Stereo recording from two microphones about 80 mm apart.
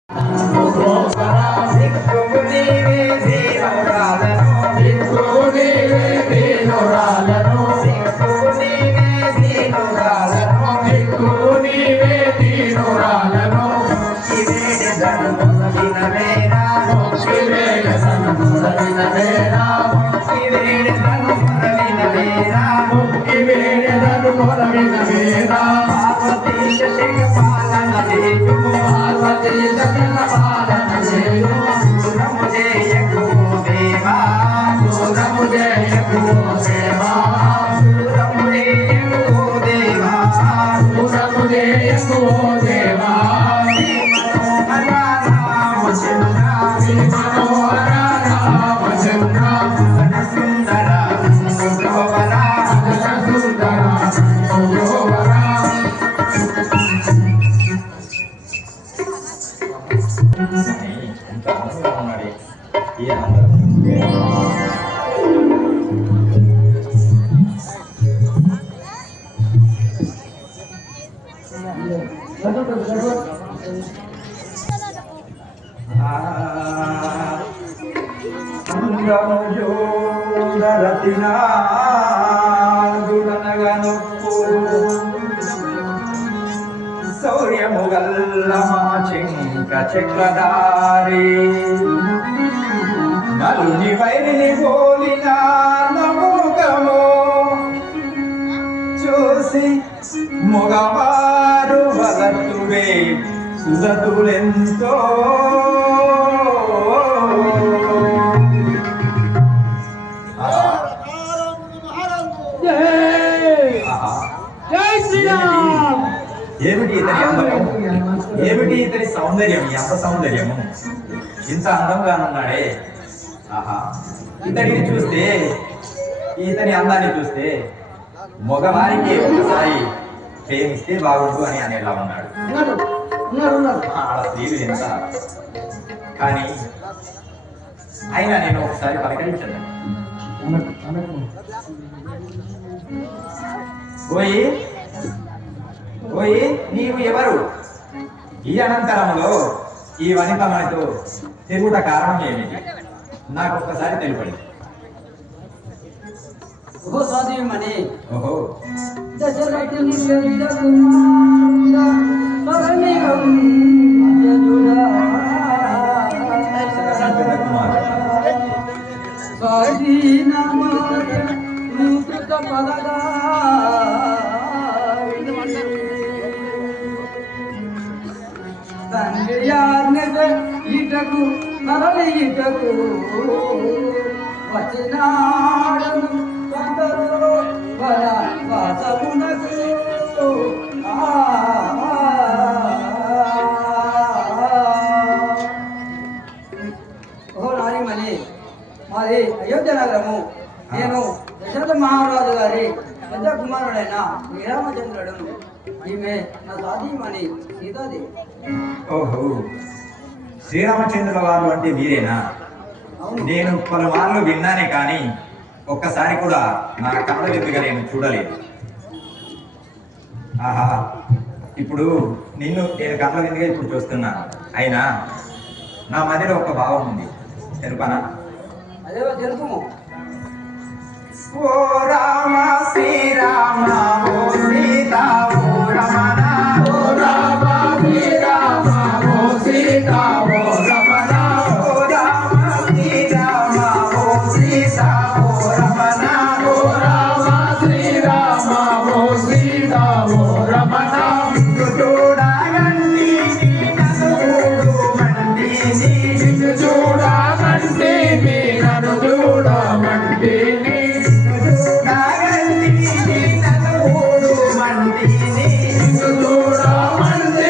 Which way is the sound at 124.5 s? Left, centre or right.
Centre.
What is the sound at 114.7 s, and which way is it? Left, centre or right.
A man's voice, right.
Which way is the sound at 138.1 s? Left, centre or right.
Centre.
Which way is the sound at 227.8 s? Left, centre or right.
Right.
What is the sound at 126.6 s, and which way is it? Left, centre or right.
A man's voice, right.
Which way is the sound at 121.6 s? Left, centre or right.
Centre.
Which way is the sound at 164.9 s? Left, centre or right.
Centre.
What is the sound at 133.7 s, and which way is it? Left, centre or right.
Music, centre.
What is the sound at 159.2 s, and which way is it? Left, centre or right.
A man's voice, centre.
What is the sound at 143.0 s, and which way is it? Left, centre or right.
Music, centre.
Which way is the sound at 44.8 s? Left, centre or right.
Centre.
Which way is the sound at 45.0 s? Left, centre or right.
Centre.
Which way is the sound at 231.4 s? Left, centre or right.
Right.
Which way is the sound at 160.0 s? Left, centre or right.
Centre.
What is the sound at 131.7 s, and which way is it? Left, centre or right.
Music, right.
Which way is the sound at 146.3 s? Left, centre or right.
Right.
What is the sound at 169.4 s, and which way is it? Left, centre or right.
Music, left.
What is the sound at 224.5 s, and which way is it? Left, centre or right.
Music, right.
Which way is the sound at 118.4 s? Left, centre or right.
Centre.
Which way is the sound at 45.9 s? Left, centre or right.
Right.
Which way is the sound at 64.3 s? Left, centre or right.
Right.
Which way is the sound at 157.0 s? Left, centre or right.
Centre.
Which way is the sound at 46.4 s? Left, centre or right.
Centre.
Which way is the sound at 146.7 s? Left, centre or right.
Centre.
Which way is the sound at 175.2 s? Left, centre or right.
Centre.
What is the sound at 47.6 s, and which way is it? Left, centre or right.
Music, centre.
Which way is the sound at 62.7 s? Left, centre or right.
Centre.